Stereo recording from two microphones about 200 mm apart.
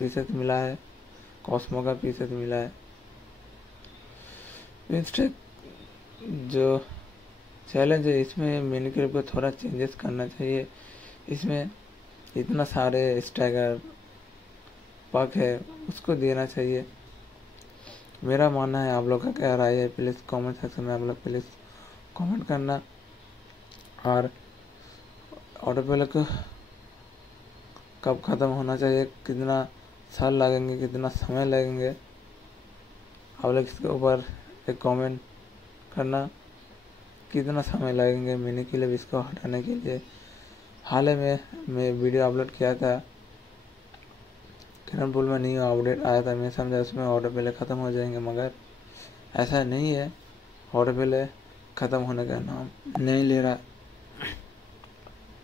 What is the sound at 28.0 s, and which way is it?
Speech, 15° left (ahead or behind).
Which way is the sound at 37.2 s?
10° left (ahead or behind).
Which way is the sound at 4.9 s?
10° left (ahead or behind).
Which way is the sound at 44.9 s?
15° left (ahead or behind).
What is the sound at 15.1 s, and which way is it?
Speech, 10° left (ahead or behind).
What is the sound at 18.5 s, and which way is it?
Speech, 15° left (ahead or behind).